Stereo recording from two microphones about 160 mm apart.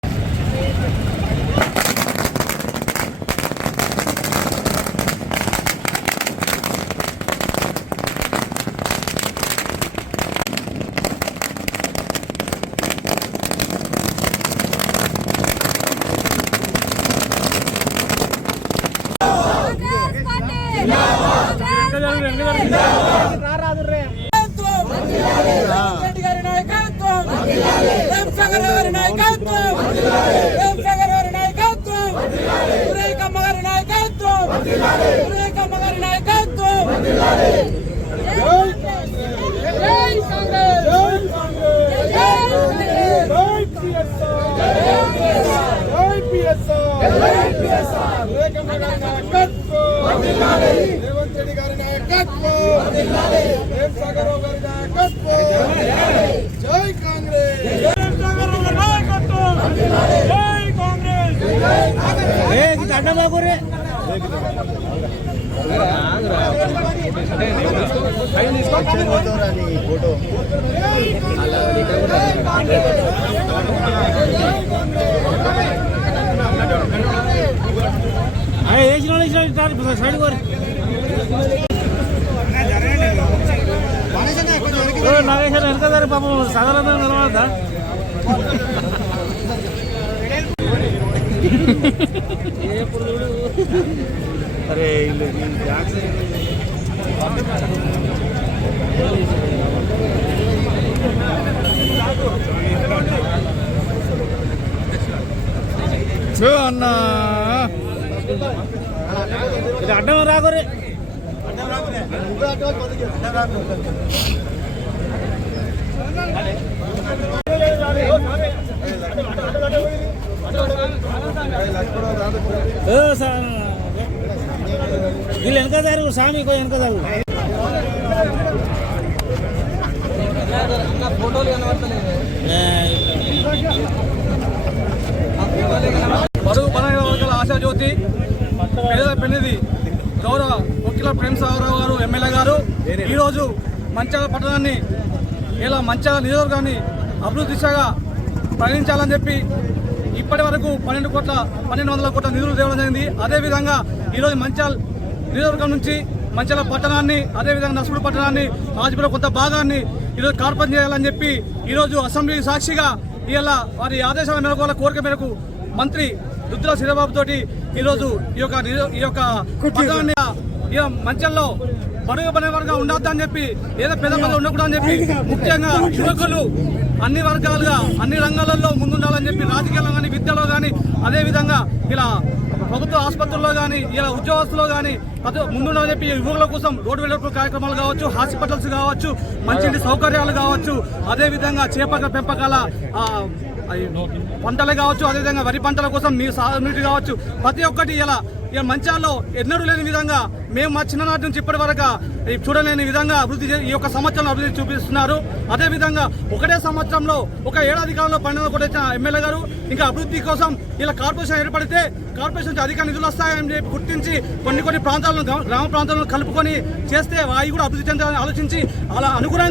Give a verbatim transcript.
రేవంత్ రెడ్డి గారి నాయకత్వం, ప్రేమ్ సాగర్ రావు గారి నాయకత్వం, జై కాంగ్రెస్, ప్రేమ్ సాగర్ రావు గారి నాయకత్వం, జై కాంగ్రెస్, ఏ దండ బాగురే ఫోటో సైడ్ నాగేశ్వర వెనక గారి పాపం సాధారణంగా నిలబడదా అరే అన్నా ఇది అడ్డం రాకరే వీళ్ళు వెనకదారు స్వామి వెనకదారు ఫోటోలు కనబడతలేదు బడుగు బలహీన వర్గాల ఆశాజ్యోతి పేదల పెన్నిది గౌరవ వకీల ప్రేమ్ సాగర్ రావు గారు ఎమ్మెల్యే గారు ఈరోజు మంచిర్యాల పట్టణాన్ని ఇలా మంచిర్యాల నియోజకవర్గాన్ని అభివృద్ధి దిశగా ప్రయాణించాలని చెప్పి ఇప్పటి వరకు పన్నెండు కోట్ల పన్నెండు వందల కోట్ల నిధులు తేవడం జరిగింది. అదేవిధంగా ఈరోజు మంచిర్యాల నియోజకవర్గం నుంచి మంచిర్యాల పట్టణాన్ని అదేవిధంగా నర్సుడు పట్టణాన్ని రాజపూర్ కొంత భాగాన్ని ఈరోజు కార్పొరేట్ చేయాలని చెప్పి ఈరోజు అసెంబ్లీ సాక్షిగా ఇలా వారి ఆదేశాల మేరకు వాళ్ళ కోరిక మేరకు మంత్రి దుద్దుల శ్రీరాబాబు తోటి ఈరోజు ఈ యొక్క ఈ యొక్క పథకాన్ని మంచిర్యాలలో బడుగు బలహీన వర్గం ఉండొద్దని చెప్పి ఏదో పేద ప్రజలు ఉండకూడదని చెప్పి ముఖ్యంగా యువకులు అన్ని వర్గాలుగా అన్ని రంగాలలో ముందుండాలని చెప్పి రాజకీయాల్లో కానీ విద్యలో కానీ అదేవిధంగా ఇలా ప్రభుత్వ ఆసుపత్రుల్లో కానీ ఇలా ఉద్యోగస్తుల్లో కానీ ముందుండాలని చెప్పి యువకుల కోసం రోడ్డు వెడల్పు కార్యక్రమాలు కావచ్చు, హాస్పిటల్స్ కావచ్చు, మంచి సౌకర్యాలు కావచ్చు, అదేవిధంగా చేపల పెంపకాల పంటలు కావచ్చు, అదేవిధంగా వరి పంటల కోసం నీరు సాగునీటి కావచ్చు, ప్రతి ఒక్కటి ఇలా ఇక మంచిర్యాలలో ఎన్నడూ లేని విధంగా మేము మా చిన్ననాటి నుంచి ఇప్పటి వరకు చూడలేని విధంగా అభివృద్ధి ఈ యొక్క సంవత్సరంలో అభివృద్ధి చూపిస్తున్నారు. అదేవిధంగా ఒకటే సంవత్సరంలో ఒక ఏడాది కాలంలో పన్నెండు కోట్ల వచ్చిన ఎమ్మెల్యే గారు ఇంకా అభివృద్ధి కోసం ఇలా కార్పొరేషన్ ఏర్పడితే కార్పొరేషన్ నుంచి అధిక నిధులు వస్తాయని చెప్పి గుర్తించి కొన్ని కొన్ని ప్రాంతాలను గ్రామ ప్రాంతాలను కలుపుకొని చేస్తే అవి కూడా అభివృద్ధి చెందాలని ఆలోచించి అలా అనుగుణంగా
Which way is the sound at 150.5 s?
5° right (ahead or behind).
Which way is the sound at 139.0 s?
5° left (ahead or behind).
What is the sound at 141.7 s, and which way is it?
Vehicle, centre (ahead or behind).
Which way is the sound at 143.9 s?
Centre (ahead or behind).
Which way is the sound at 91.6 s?
30° left (ahead or behind).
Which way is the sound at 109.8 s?
35° right (ahead or behind).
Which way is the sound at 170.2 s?
5° left (ahead or behind).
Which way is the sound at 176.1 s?
10° left (ahead or behind).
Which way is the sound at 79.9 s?
30° right (ahead or behind).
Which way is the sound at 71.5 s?
35° left (ahead or behind).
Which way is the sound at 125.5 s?
45° right (ahead or behind).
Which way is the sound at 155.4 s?
Centre (ahead or behind).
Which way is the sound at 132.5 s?
50° right (ahead or behind).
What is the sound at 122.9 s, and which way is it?
Speech, 45° right (ahead or behind).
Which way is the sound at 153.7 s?
Centre (ahead or behind).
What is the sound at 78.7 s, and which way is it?
Speech, 40° right (ahead or behind).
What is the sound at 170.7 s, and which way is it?
A man's voice, 5° left (ahead or behind).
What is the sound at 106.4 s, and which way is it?
Speech, 45° left (ahead or behind).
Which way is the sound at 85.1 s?
30° right (ahead or behind).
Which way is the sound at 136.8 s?
5° left (ahead or behind).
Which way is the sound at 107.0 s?
55° left (ahead or behind).